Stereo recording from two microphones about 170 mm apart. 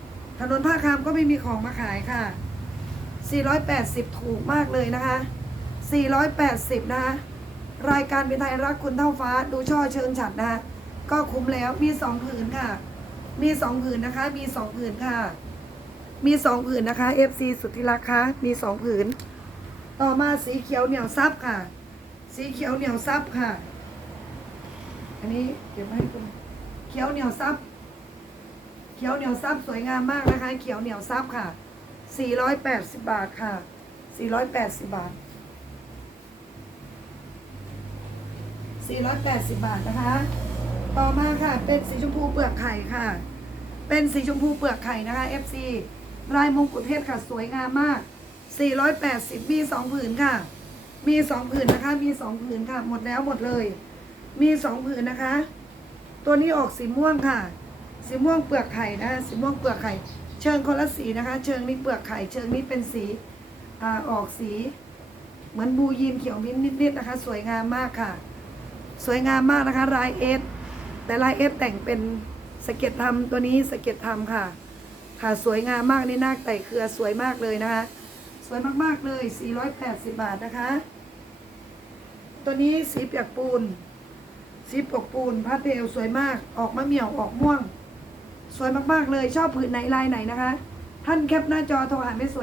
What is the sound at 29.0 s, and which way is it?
A woman's voice, 5° left (ahead or behind).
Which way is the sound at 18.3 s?
20° left (ahead or behind).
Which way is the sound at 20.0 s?
20° right (ahead or behind).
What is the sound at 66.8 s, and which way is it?
A woman's voice, 5° left (ahead or behind).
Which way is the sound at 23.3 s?
5° left (ahead or behind).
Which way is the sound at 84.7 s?
Centre (ahead or behind).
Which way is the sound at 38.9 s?
40° left (ahead or behind).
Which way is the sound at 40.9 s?
25° right (ahead or behind).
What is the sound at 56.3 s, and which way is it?
Speech, 15° right (ahead or behind).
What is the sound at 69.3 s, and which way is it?
A woman's voice, 5° right (ahead or behind).